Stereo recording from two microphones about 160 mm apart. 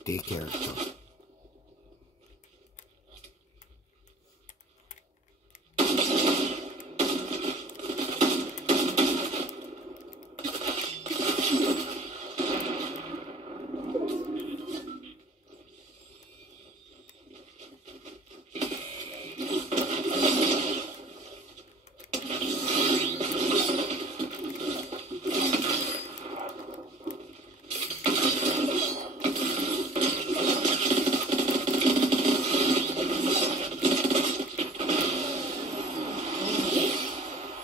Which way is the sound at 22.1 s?
40° right (ahead or behind).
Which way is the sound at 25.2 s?
40° right (ahead or behind).